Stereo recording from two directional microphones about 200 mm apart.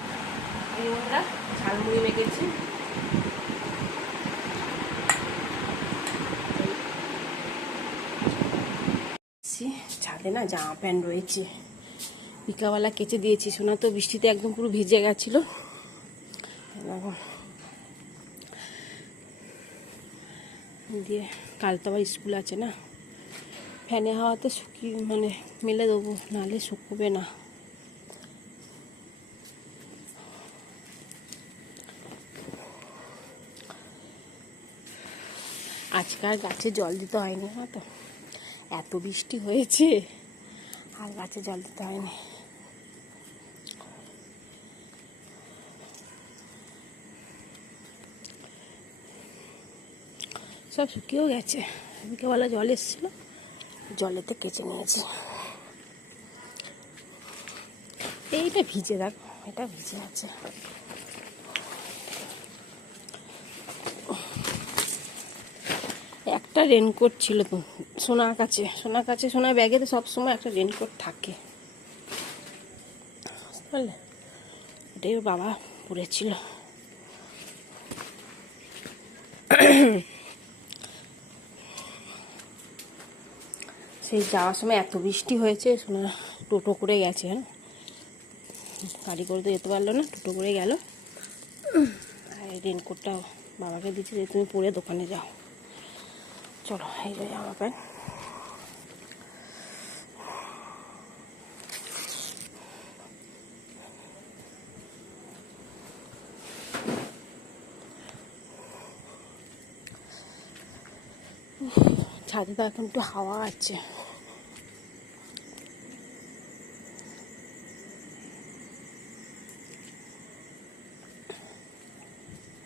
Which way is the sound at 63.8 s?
25° left (ahead or behind).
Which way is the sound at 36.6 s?
15° left (ahead or behind).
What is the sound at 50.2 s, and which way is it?
Speech, 30° left (ahead or behind).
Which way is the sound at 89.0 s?
30° left (ahead or behind).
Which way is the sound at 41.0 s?
10° left (ahead or behind).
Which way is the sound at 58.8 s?
10° left (ahead or behind).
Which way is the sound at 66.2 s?
25° left (ahead or behind).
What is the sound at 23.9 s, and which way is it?
A woman's voice, 30° left (ahead or behind).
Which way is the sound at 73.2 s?
20° left (ahead or behind).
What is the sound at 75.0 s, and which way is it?
Speech, 30° left (ahead or behind).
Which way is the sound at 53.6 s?
15° left (ahead or behind).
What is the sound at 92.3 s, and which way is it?
Speech, 35° left (ahead or behind).